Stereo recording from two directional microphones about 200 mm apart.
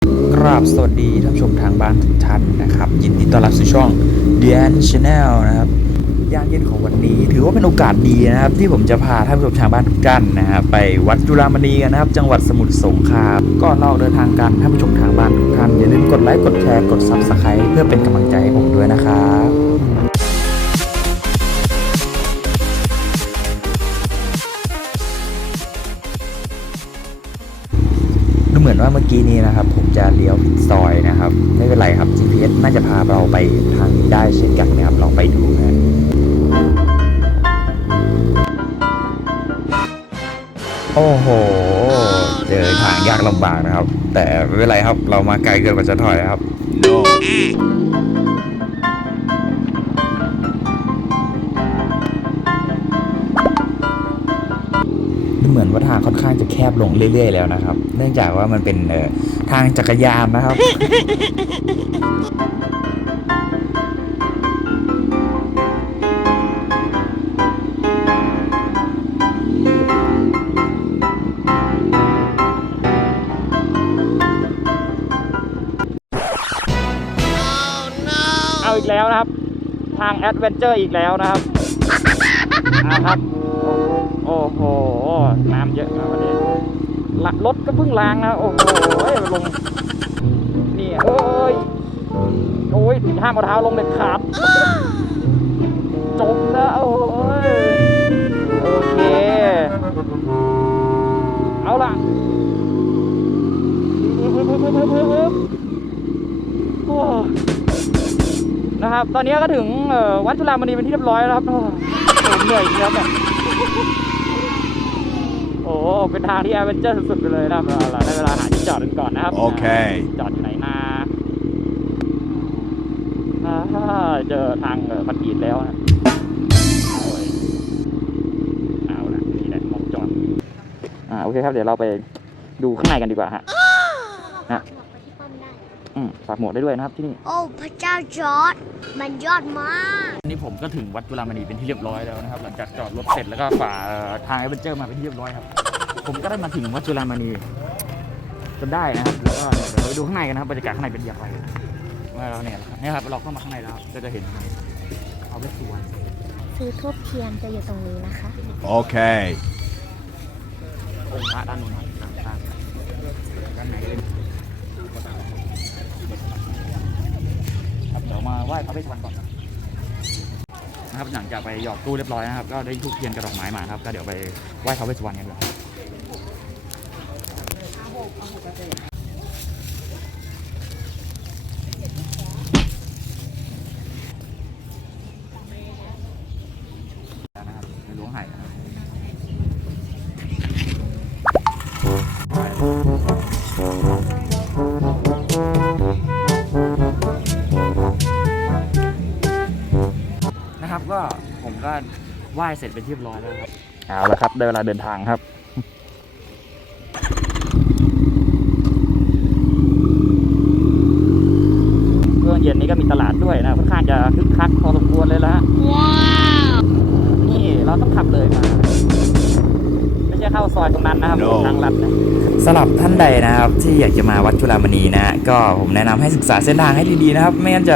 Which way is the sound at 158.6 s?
Centre (ahead or behind).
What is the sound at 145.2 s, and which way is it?
Speech, centre (ahead or behind).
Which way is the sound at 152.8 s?
Centre (ahead or behind).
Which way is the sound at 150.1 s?
15° left (ahead or behind).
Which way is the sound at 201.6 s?
Centre (ahead or behind).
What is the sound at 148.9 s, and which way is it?
Speech, centre (ahead or behind).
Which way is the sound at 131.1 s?
Centre (ahead or behind).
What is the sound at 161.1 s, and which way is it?
Wild animals, centre (ahead or behind).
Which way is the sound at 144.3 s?
15° left (ahead or behind).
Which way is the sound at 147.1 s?
15° left (ahead or behind).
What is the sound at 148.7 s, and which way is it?
Speech, 15° left (ahead or behind).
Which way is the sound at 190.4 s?
Centre (ahead or behind).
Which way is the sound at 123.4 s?
Centre (ahead or behind).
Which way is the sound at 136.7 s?
Centre (ahead or behind).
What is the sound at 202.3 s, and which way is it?
Speech, centre (ahead or behind).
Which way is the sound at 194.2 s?
Centre (ahead or behind).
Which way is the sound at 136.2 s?
Centre (ahead or behind).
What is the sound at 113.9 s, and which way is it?
Vehicle, centre (ahead or behind).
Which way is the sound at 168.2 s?
20° left (ahead or behind).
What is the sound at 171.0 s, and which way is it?
Speech, 5° left (ahead or behind).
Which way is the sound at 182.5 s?
Centre (ahead or behind).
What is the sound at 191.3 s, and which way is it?
Music, centre (ahead or behind).